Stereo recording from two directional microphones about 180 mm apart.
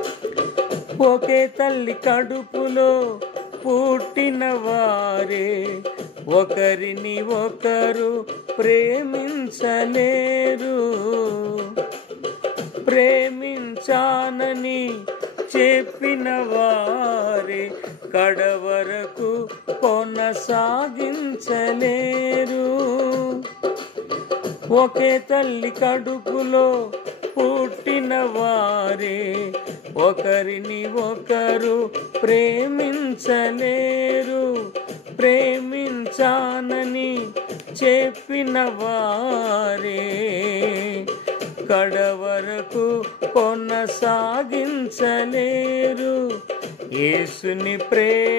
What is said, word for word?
ఒకే తల్లి కడుపులో పుట్టిన వారే ఒకరిని ఒకరు ప్రేమించలేరు. ప్రేమించానని చెప్పిన వారే కడవరకు కొనసాగించలేరు. ఒకే తల్లి కడుపులో పుట్టిన వారే ఒకరిని ఒకరు ప్రేమించలేరు. ప్రేమించానని చెప్పిన వారే కడవరకు కొనసాగించలేరు. యేసుని ప్రేమ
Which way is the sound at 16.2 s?
40° left (ahead or behind).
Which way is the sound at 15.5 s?
45° left (ahead or behind).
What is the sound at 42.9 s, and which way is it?
Music, 35° left (ahead or behind).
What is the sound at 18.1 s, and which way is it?
Speech, 45° left (ahead or behind).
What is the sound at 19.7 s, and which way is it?
Music, 30° left (ahead or behind).